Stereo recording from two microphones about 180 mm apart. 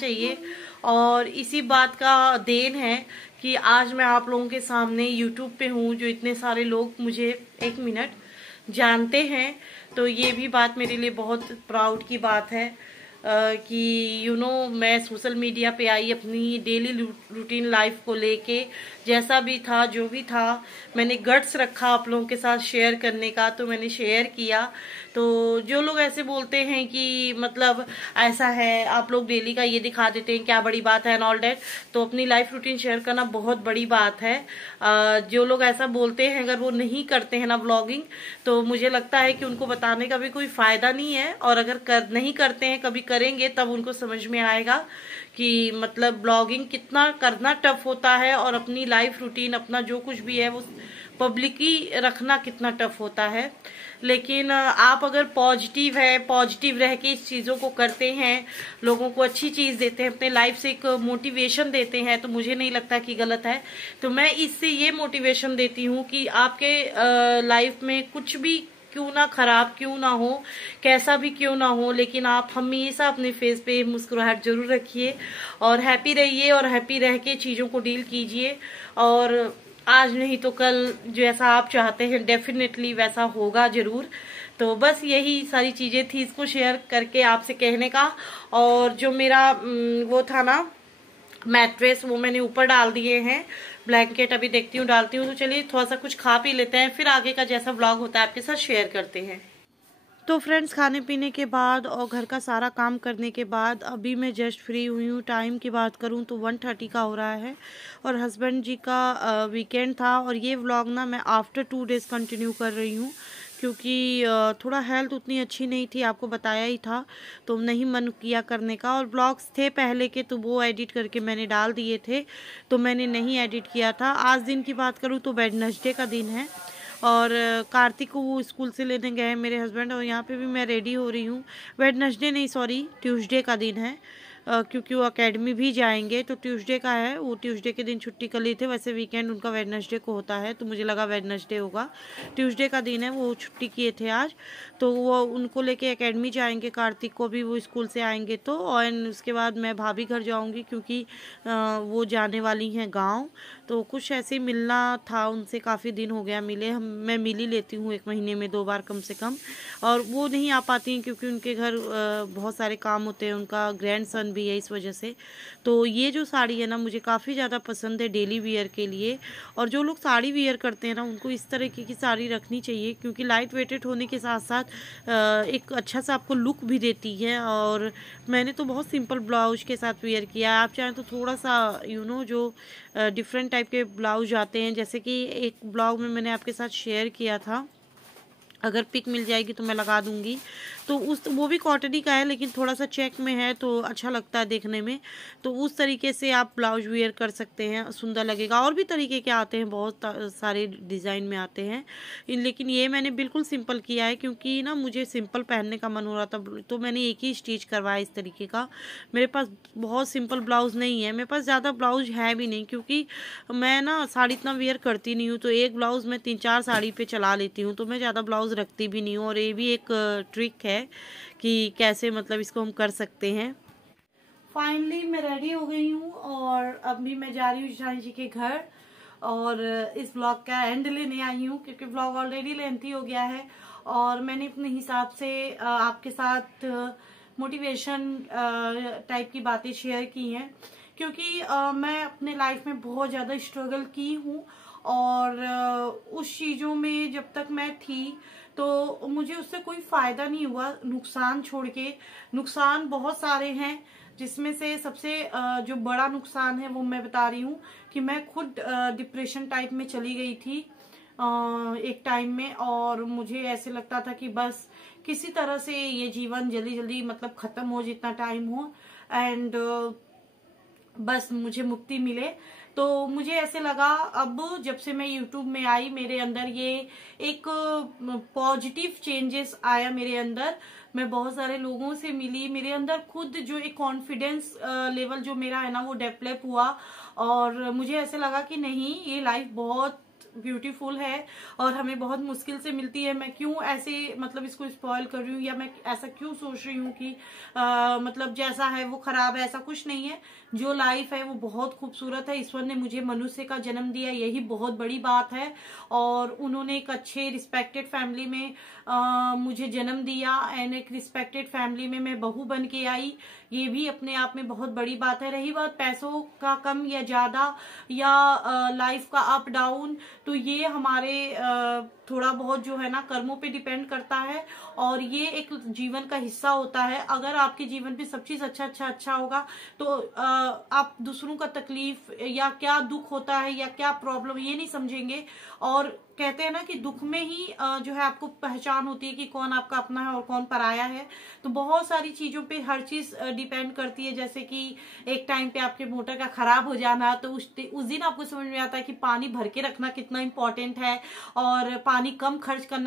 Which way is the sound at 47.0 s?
5° right (ahead or behind).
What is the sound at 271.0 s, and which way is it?
A woman's voice, 5° right (ahead or behind).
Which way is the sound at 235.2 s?
5° right (ahead or behind).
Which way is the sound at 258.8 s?
5° right (ahead or behind).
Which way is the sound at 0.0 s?
Centre (ahead or behind).